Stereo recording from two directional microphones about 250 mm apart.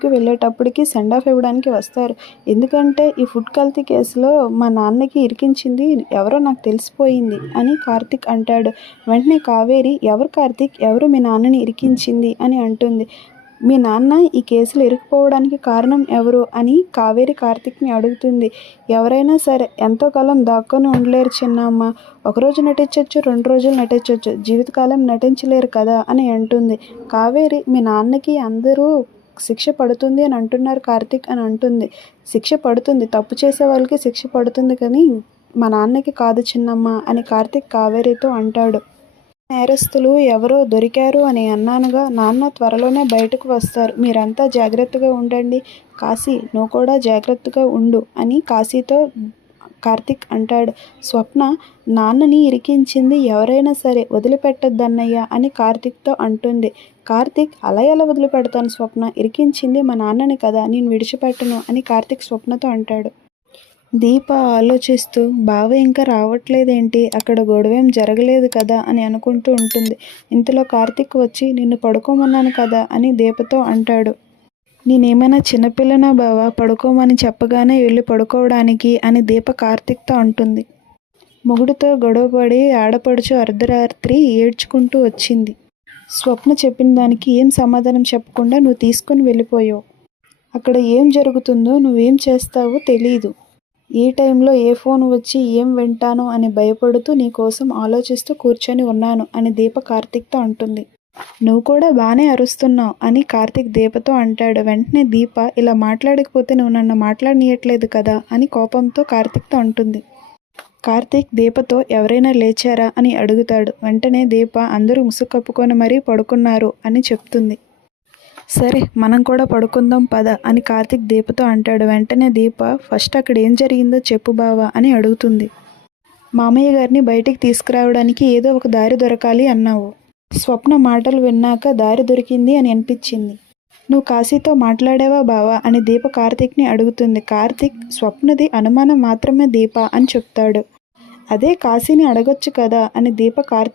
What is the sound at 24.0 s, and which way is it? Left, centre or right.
Speech, left.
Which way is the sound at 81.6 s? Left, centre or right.
Left.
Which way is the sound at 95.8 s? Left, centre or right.
Centre.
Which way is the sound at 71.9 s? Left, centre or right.
Left.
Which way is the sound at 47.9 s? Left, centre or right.
Left.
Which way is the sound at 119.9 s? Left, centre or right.
Left.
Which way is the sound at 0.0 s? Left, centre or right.
Left.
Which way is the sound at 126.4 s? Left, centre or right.
Left.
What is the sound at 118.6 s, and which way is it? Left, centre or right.
Speech, left.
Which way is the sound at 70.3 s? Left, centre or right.
Left.